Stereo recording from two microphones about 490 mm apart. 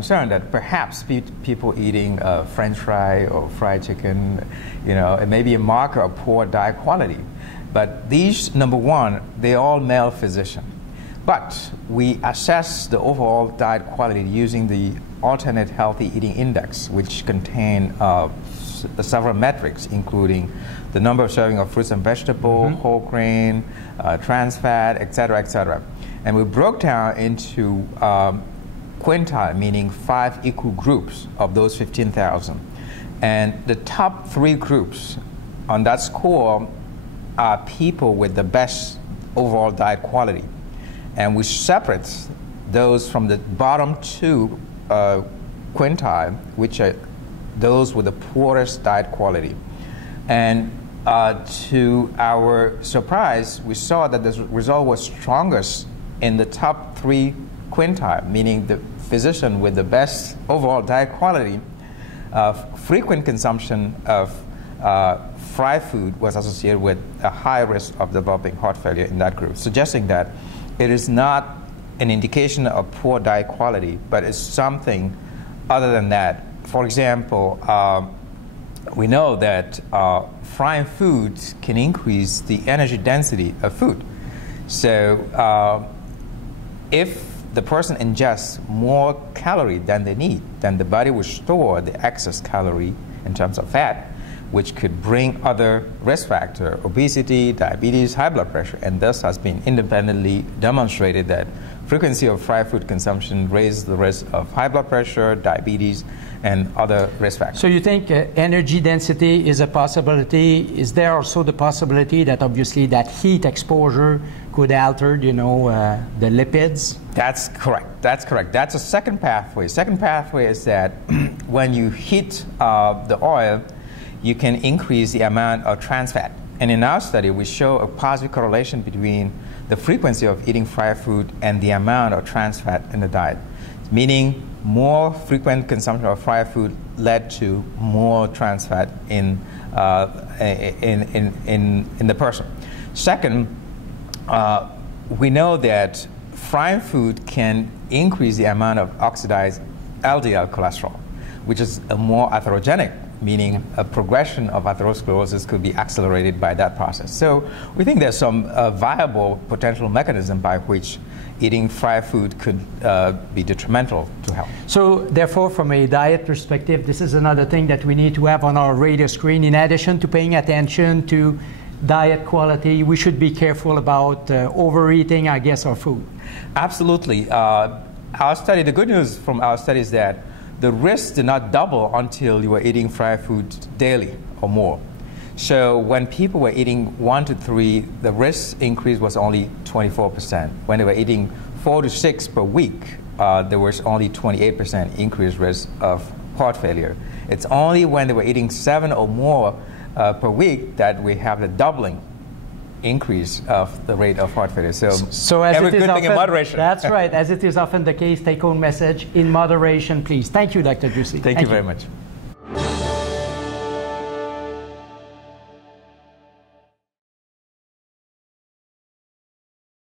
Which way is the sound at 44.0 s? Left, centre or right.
Left.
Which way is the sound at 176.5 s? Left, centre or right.
Left.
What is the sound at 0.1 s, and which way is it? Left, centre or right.
A woman's voice, left.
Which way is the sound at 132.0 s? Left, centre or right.
Left.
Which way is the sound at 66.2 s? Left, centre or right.
Left.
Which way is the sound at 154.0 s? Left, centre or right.
Left.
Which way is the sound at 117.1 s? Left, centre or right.
Left.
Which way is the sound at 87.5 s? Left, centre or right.
Left.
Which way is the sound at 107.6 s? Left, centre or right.
Right.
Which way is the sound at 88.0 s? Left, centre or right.
Left.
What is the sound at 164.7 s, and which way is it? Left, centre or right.
A man's voice, right.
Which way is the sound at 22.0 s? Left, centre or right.
Left.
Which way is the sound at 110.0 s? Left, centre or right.
Right.